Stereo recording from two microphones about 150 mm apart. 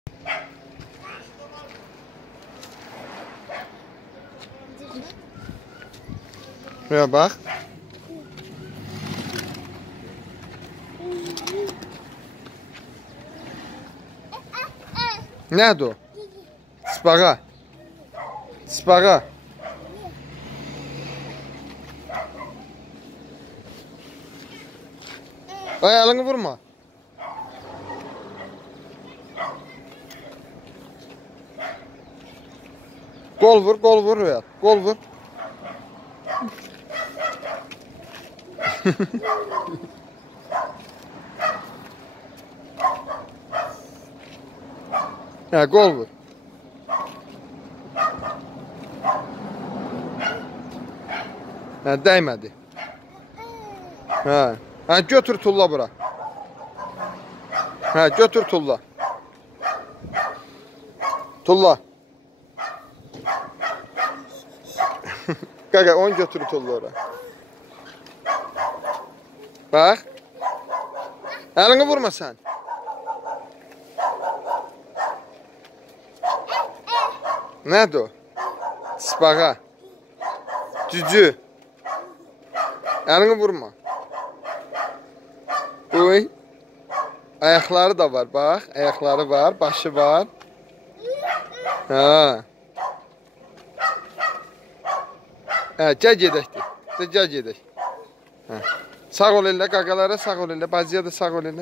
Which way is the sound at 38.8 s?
5° right (ahead or behind).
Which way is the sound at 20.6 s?
65° right (ahead or behind).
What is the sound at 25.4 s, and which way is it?
Speech, 5° right (ahead or behind).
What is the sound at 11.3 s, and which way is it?
Bird, 20° left (ahead or behind).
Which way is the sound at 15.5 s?
10° right (ahead or behind).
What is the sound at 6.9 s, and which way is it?
Speech, 5° right (ahead or behind).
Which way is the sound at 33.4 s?
15° right (ahead or behind).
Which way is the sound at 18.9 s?
20° right (ahead or behind).